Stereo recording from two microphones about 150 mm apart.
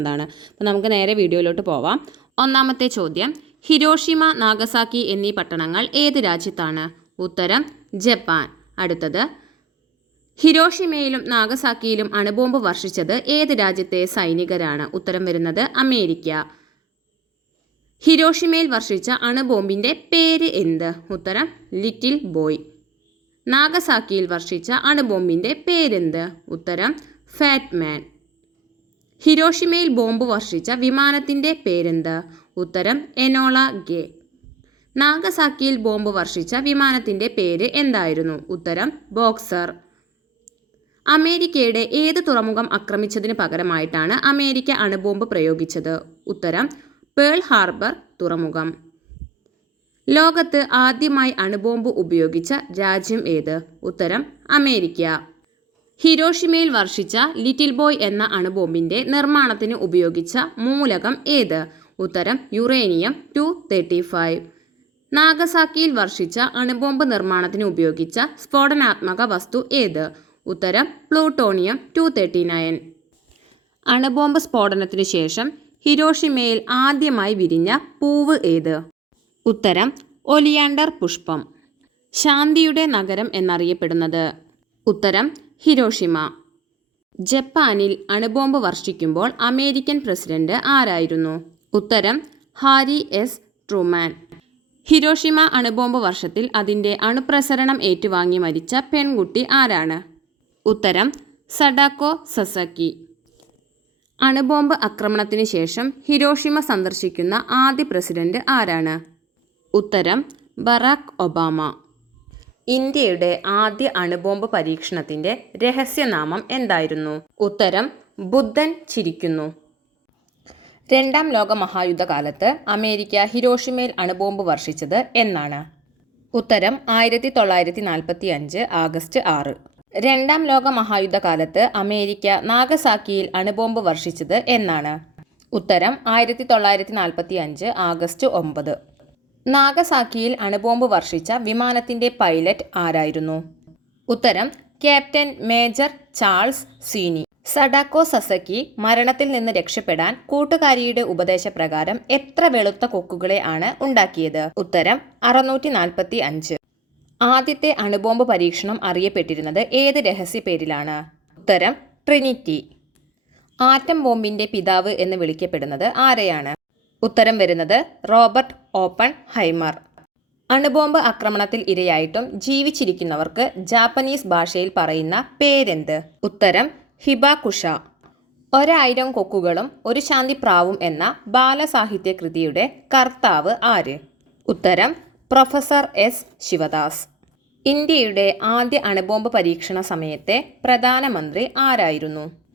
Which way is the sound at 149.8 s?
40° right (ahead or behind).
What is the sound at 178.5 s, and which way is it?
A woman's voice, 35° right (ahead or behind).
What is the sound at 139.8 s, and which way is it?
A woman's voice, 40° right (ahead or behind).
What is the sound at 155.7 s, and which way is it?
A woman's voice, 45° right (ahead or behind).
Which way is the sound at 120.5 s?
35° right (ahead or behind).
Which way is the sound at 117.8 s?
10° right (ahead or behind).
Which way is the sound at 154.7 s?
50° right (ahead or behind).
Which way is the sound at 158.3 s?
40° right (ahead or behind).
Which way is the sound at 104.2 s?
25° right (ahead or behind).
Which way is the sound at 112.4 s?
25° right (ahead or behind).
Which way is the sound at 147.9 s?
30° right (ahead or behind).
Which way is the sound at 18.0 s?
25° right (ahead or behind).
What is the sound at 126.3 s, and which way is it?
A woman's voice, 55° right (ahead or behind).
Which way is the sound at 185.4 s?
30° right (ahead or behind).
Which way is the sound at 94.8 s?
40° right (ahead or behind).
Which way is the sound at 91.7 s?
35° right (ahead or behind).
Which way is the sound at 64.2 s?
25° right (ahead or behind).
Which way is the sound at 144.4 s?
35° right (ahead or behind).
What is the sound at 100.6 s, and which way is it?
A woman's voice, 45° right (ahead or behind).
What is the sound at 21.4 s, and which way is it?
A woman's voice, 25° right (ahead or behind).